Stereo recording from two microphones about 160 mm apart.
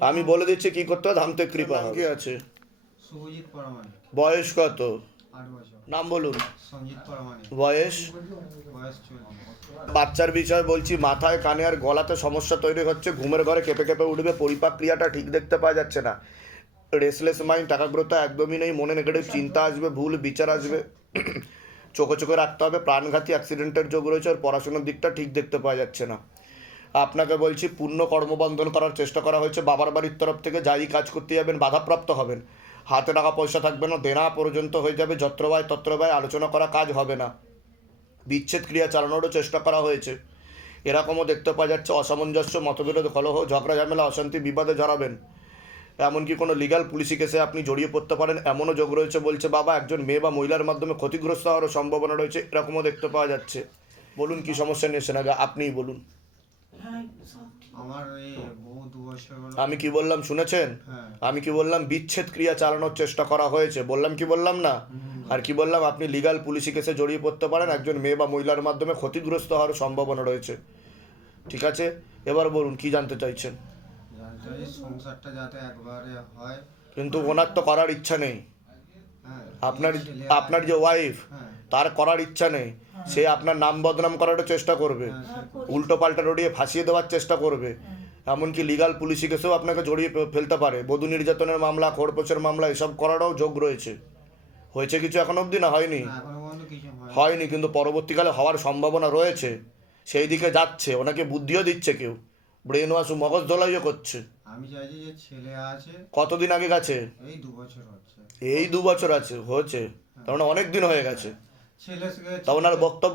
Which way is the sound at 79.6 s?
50° left (ahead or behind).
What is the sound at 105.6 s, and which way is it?
A man's voice, 50° left (ahead or behind).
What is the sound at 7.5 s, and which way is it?
A man's voice, 50° left (ahead or behind).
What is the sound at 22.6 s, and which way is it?
Speech, 55° left (ahead or behind).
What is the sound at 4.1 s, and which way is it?
A man's voice, 50° left (ahead or behind).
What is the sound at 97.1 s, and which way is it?
A man's voice, 45° left (ahead or behind).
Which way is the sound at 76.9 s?
50° left (ahead or behind).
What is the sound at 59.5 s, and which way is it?
Speech, 45° left (ahead or behind).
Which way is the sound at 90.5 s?
45° left (ahead or behind).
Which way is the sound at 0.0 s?
50° left (ahead or behind).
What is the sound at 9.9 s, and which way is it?
A man's voice, 55° left (ahead or behind).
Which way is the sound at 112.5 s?
50° left (ahead or behind).